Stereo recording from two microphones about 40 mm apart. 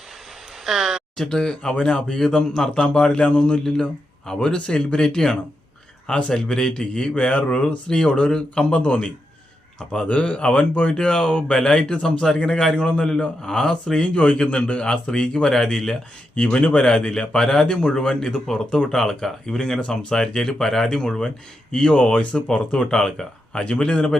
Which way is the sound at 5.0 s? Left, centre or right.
Centre.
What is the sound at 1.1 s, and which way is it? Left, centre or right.
A man's voice, centre.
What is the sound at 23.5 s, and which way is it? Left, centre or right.
Speech, left.